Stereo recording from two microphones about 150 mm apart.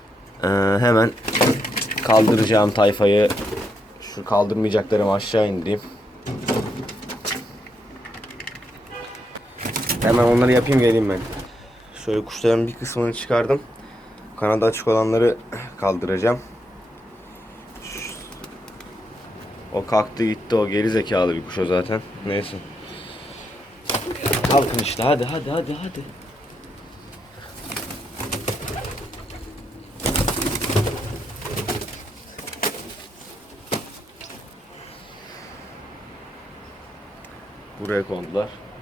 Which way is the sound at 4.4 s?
30° left (ahead or behind).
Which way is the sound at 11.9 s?
5° right (ahead or behind).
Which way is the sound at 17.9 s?
20° left (ahead or behind).